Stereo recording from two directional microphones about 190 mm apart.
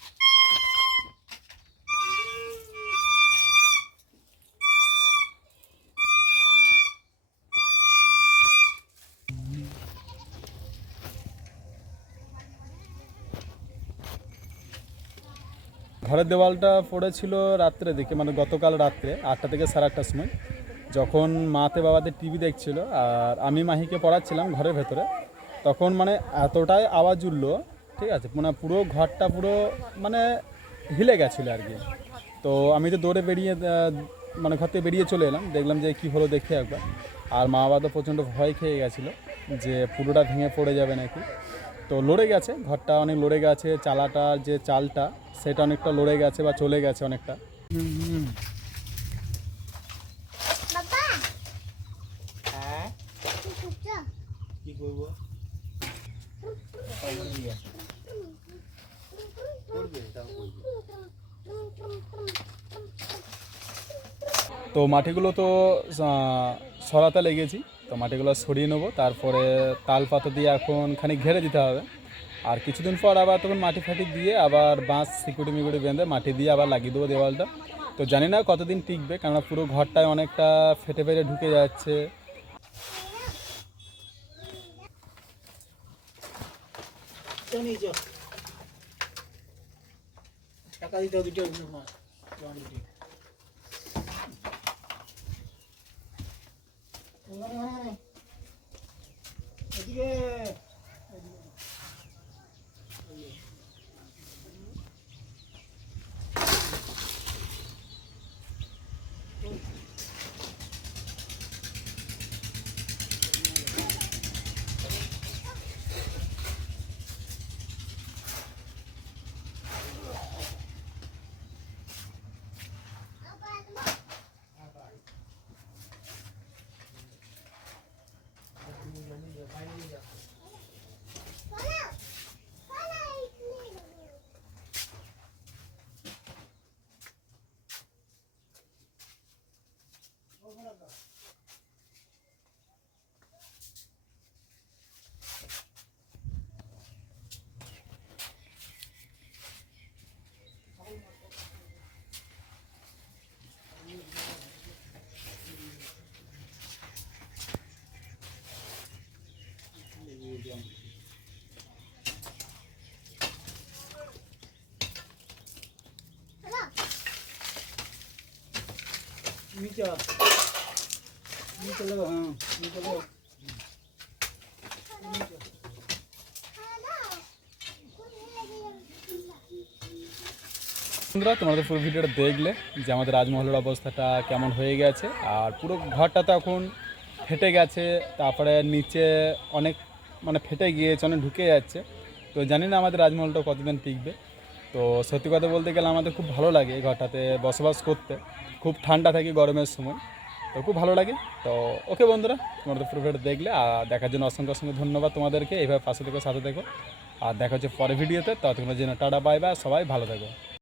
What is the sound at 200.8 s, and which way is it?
Speech, 20° right (ahead or behind).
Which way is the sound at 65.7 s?
15° right (ahead or behind).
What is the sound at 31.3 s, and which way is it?
Speech, 15° right (ahead or behind).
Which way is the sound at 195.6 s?
15° right (ahead or behind).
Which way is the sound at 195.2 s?
30° right (ahead or behind).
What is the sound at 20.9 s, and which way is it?
Speech, 30° right (ahead or behind).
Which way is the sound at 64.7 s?
15° right (ahead or behind).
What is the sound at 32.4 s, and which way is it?
Speech, 30° right (ahead or behind).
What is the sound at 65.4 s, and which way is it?
Speech, 30° right (ahead or behind).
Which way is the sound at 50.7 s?
20° left (ahead or behind).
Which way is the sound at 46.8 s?
30° right (ahead or behind).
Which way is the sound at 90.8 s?
60° left (ahead or behind).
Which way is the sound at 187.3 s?
20° right (ahead or behind).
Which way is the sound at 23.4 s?
25° right (ahead or behind).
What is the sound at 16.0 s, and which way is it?
Speech, 30° right (ahead or behind).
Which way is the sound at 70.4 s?
25° right (ahead or behind).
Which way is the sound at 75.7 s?
15° right (ahead or behind).